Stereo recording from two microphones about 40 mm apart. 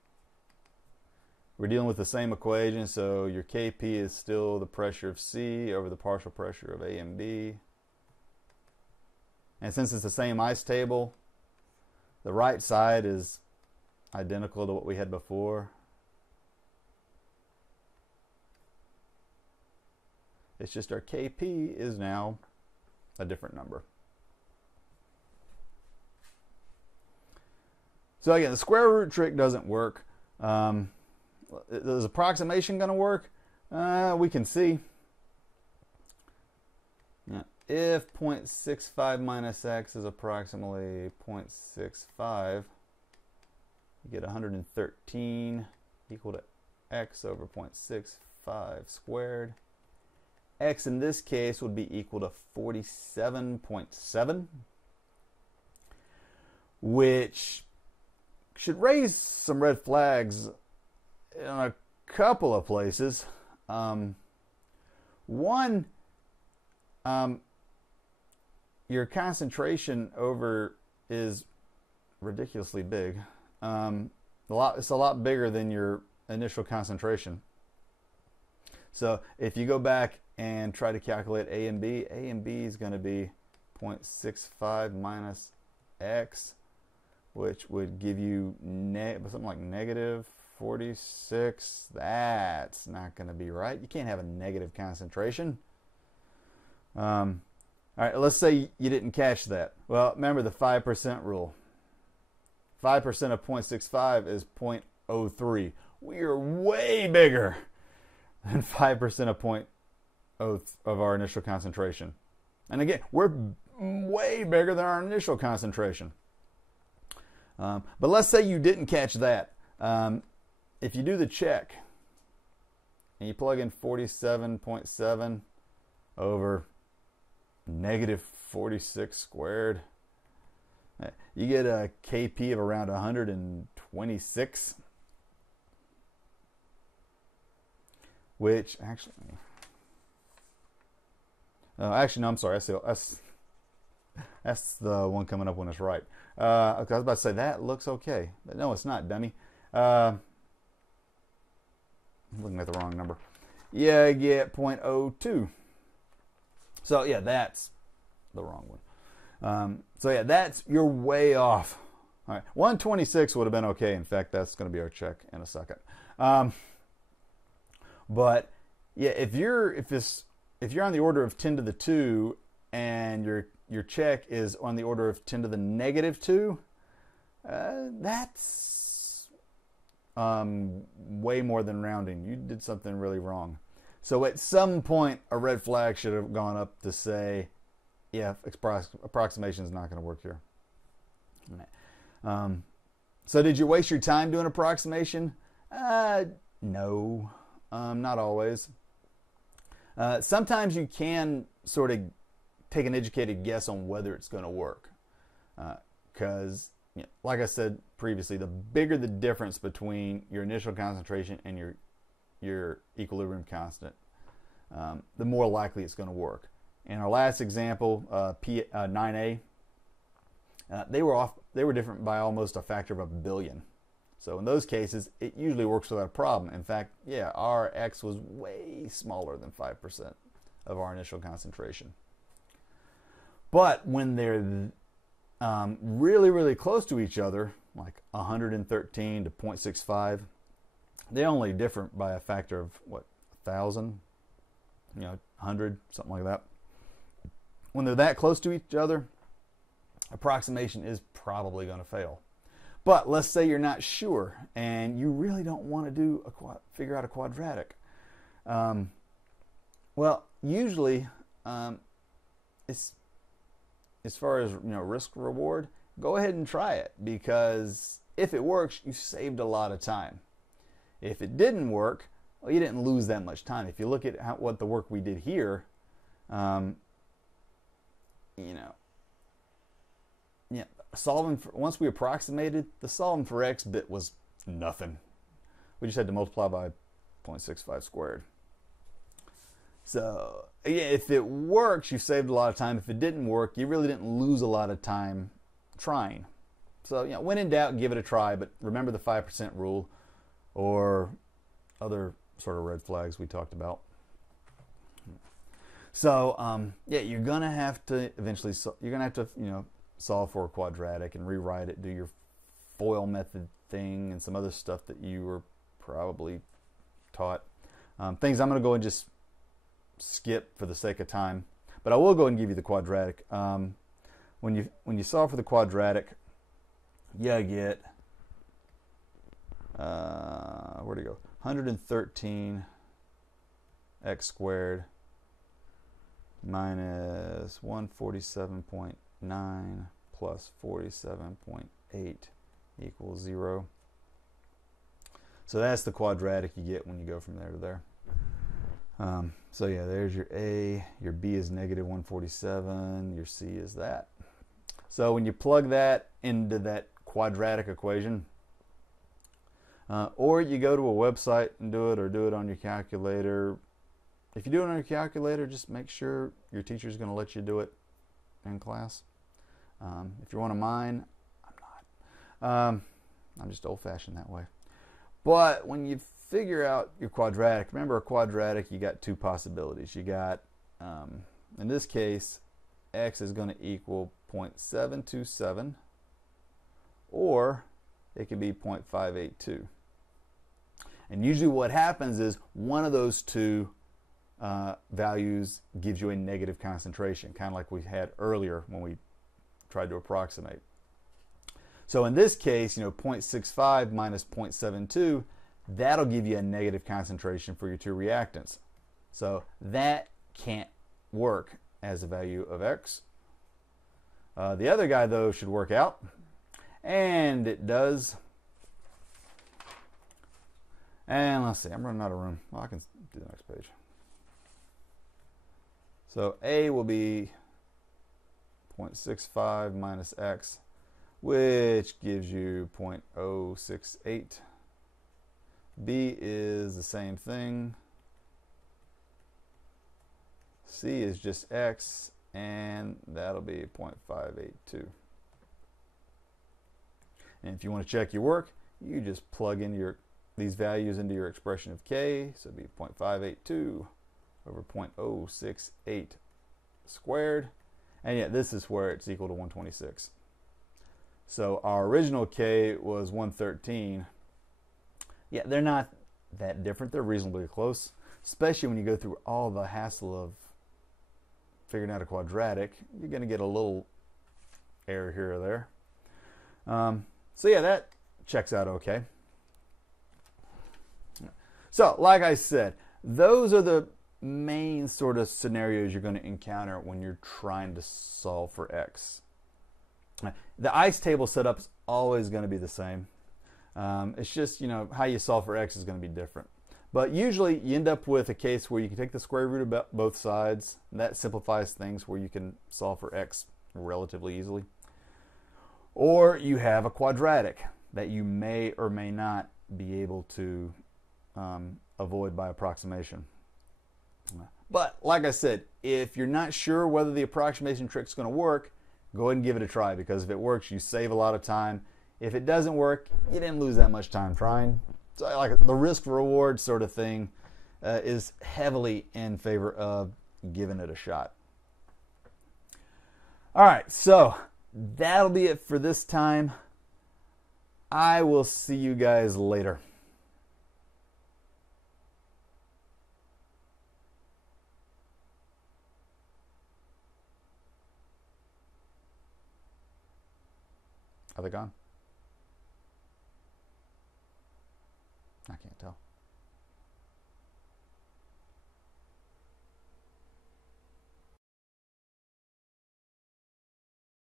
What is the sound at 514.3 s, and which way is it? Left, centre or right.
Speech, right.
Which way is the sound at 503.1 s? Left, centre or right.
Right.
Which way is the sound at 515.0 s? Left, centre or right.
Right.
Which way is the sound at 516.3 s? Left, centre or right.
Right.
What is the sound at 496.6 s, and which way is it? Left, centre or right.
Speech, right.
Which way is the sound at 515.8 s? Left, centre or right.
Centre.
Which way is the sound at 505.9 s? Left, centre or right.
Right.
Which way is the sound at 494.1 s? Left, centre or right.
Right.